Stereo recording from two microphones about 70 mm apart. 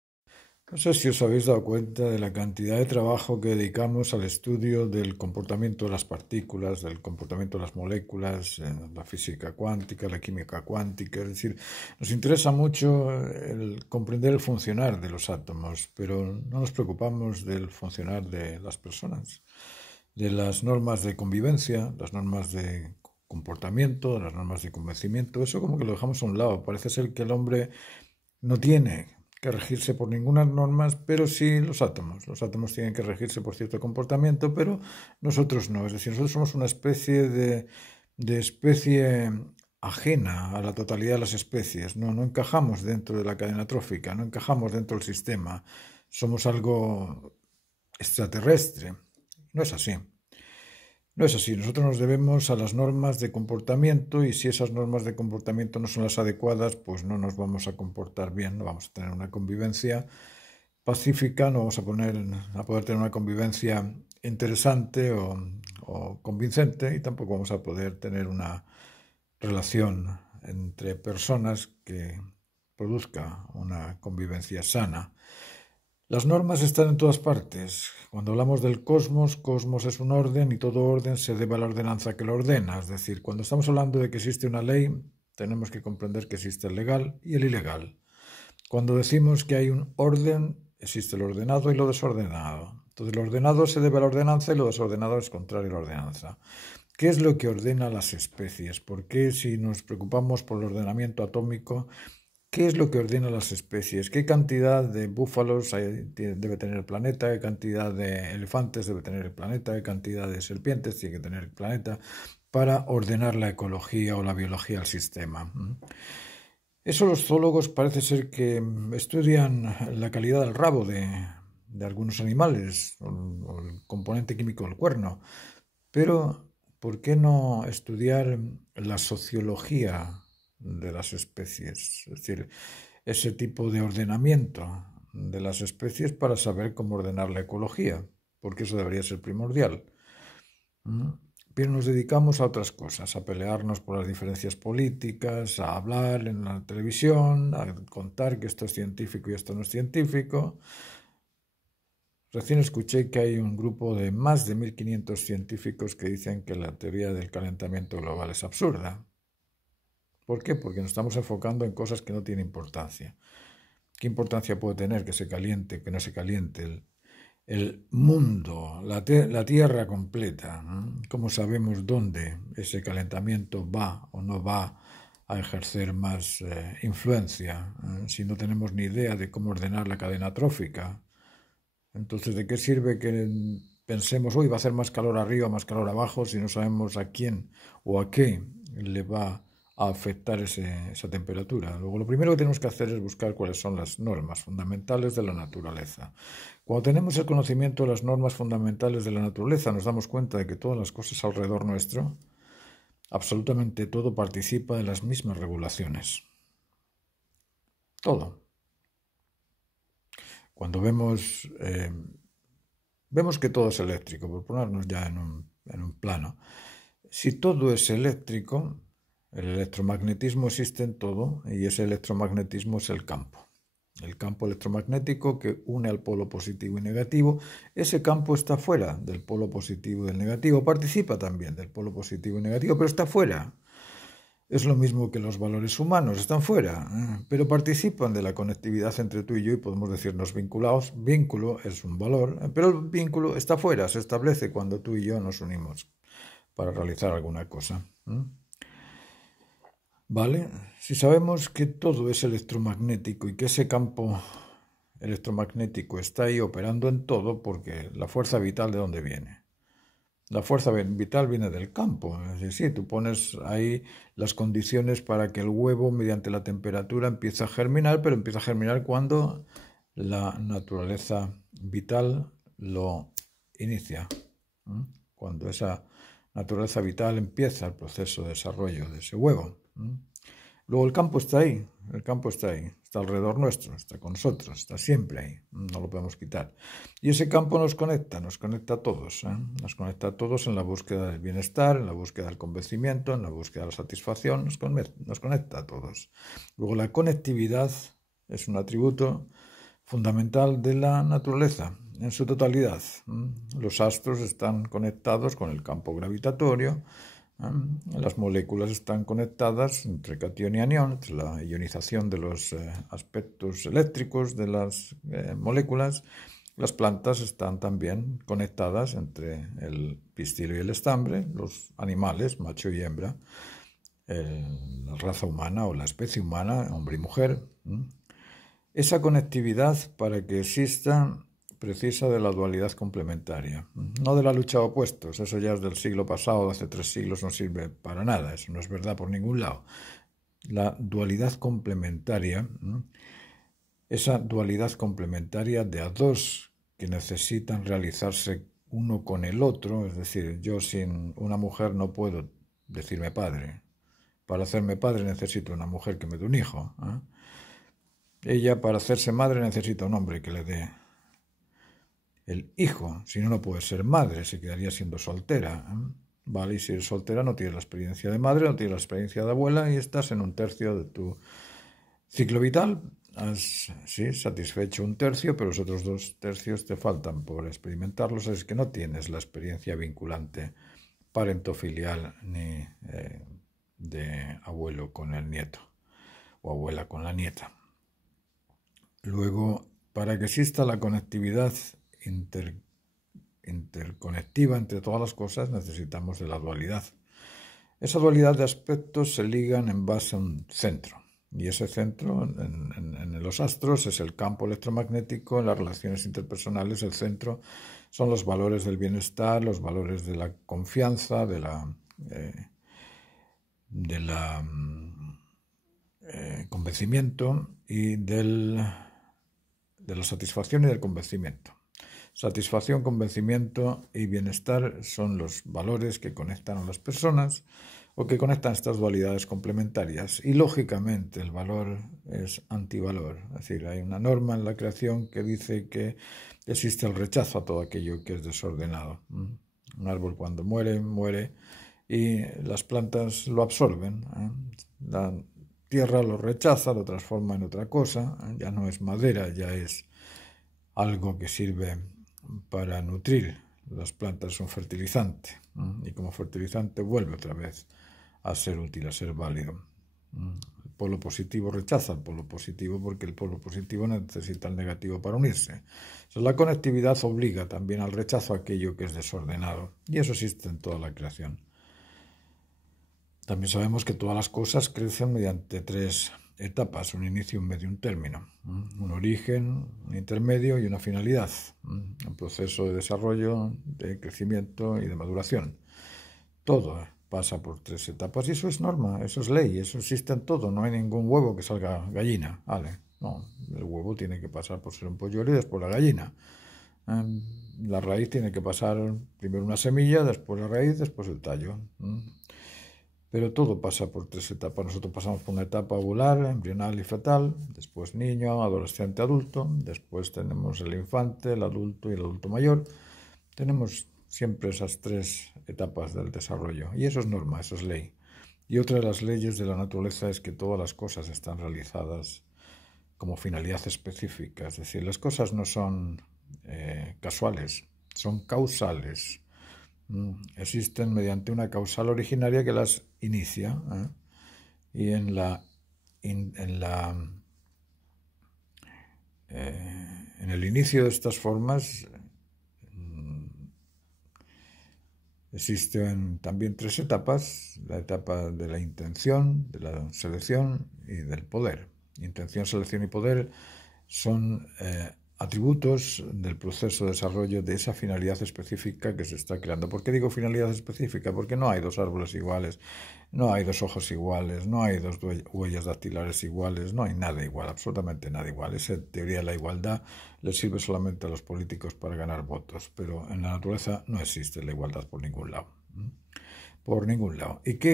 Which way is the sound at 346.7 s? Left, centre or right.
Left.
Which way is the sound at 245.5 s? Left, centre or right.
Left.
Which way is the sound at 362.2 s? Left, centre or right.
Left.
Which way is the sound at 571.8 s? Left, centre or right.
Left.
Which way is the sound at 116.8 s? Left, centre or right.
Left.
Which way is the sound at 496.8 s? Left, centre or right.
Left.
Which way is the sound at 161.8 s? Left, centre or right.
Left.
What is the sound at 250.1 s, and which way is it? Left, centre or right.
Speech, left.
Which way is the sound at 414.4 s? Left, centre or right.
Left.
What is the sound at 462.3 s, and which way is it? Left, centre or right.
Speech, left.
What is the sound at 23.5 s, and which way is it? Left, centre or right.
Speech, left.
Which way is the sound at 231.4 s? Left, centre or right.
Left.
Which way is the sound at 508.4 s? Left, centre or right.
Left.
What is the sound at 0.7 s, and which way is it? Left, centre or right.
Speech, left.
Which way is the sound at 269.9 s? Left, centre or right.
Left.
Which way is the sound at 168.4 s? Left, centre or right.
Left.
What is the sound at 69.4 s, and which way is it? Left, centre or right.
Speech, left.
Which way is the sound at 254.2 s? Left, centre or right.
Left.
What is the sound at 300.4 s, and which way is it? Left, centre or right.
Speech, left.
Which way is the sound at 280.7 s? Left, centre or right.
Left.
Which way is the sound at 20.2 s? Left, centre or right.
Left.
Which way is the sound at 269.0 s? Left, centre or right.
Left.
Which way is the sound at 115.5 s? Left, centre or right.
Left.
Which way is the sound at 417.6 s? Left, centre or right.
Left.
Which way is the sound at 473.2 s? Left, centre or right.
Left.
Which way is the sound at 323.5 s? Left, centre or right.
Left.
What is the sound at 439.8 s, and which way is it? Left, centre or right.
Speech, left.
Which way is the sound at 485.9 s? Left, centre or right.
Left.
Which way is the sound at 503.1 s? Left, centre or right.
Left.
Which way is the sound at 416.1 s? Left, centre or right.
Left.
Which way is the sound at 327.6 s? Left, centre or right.
Left.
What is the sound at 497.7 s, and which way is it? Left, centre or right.
Speech, left.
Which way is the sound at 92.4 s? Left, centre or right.
Left.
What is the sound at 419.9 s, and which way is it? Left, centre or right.
Speech, left.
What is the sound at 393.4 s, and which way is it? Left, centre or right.
Speech, left.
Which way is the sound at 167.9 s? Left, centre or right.
Left.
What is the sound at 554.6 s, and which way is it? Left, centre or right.
Speech, left.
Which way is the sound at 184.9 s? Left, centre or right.
Left.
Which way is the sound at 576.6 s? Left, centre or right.
Left.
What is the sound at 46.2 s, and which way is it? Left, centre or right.
Speech, left.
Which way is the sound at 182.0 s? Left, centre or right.
Left.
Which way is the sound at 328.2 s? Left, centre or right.
Left.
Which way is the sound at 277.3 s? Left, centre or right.
Left.